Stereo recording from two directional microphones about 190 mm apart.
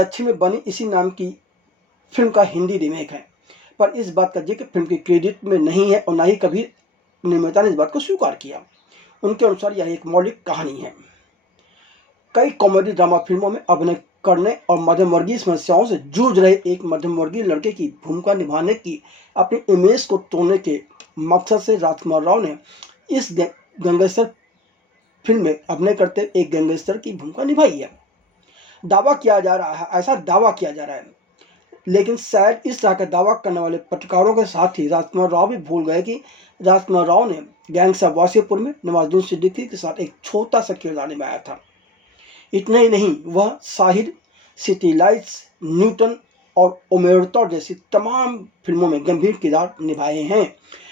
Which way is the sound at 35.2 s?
25° right (ahead or behind).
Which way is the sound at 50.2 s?
25° right (ahead or behind).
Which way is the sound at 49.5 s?
40° right (ahead or behind).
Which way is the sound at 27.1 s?
30° right (ahead or behind).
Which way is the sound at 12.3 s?
25° right (ahead or behind).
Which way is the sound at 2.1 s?
30° right (ahead or behind).